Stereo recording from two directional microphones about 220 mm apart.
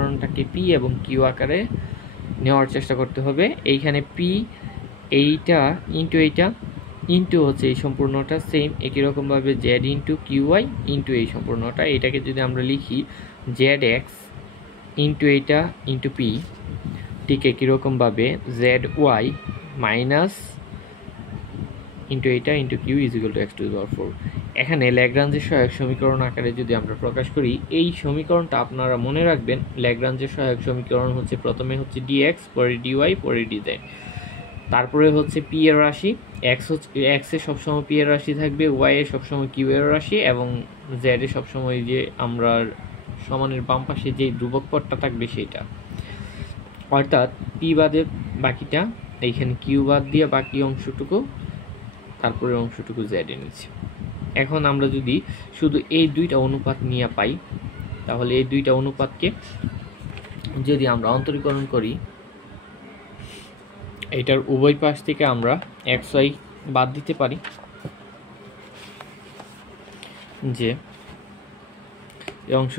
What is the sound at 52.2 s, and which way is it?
Speech, 40° left (ahead or behind).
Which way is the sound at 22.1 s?
40° left (ahead or behind).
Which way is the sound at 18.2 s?
40° left (ahead or behind).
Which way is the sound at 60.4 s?
45° left (ahead or behind).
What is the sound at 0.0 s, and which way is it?
Speech, 40° left (ahead or behind).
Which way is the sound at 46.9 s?
35° left (ahead or behind).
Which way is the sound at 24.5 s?
40° left (ahead or behind).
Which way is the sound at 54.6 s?
35° left (ahead or behind).